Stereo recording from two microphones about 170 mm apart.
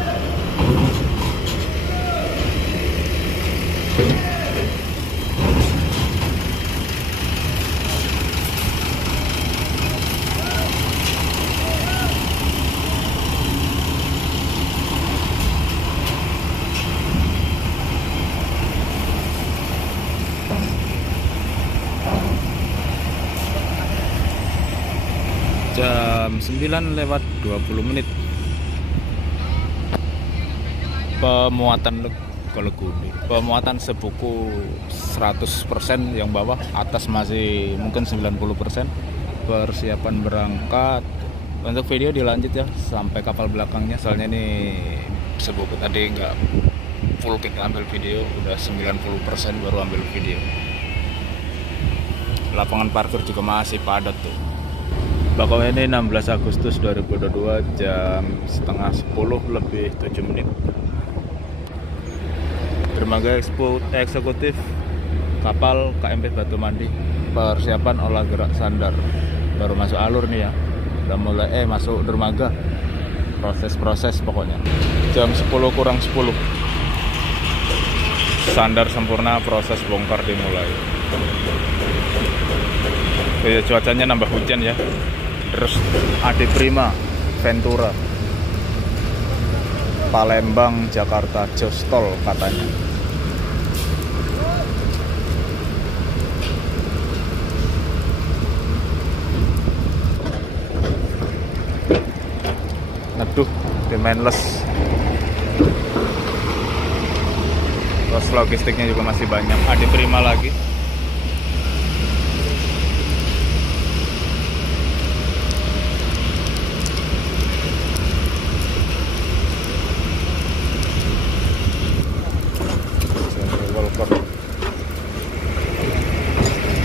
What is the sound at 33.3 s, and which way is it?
Speech, 50° left (ahead or behind).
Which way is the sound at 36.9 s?
25° left (ahead or behind).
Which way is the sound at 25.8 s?
10° right (ahead or behind).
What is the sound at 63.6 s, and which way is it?
Speech, 50° left (ahead or behind).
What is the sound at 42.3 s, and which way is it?
Speech, 45° left (ahead or behind).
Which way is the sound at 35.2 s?
45° left (ahead or behind).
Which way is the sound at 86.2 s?
10° right (ahead or behind).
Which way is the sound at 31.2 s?
40° left (ahead or behind).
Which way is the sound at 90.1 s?
20° right (ahead or behind).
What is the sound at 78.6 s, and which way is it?
Speech, 10° right (ahead or behind).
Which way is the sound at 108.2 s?
10° right (ahead or behind).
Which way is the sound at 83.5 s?
10° right (ahead or behind).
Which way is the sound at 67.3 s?
25° left (ahead or behind).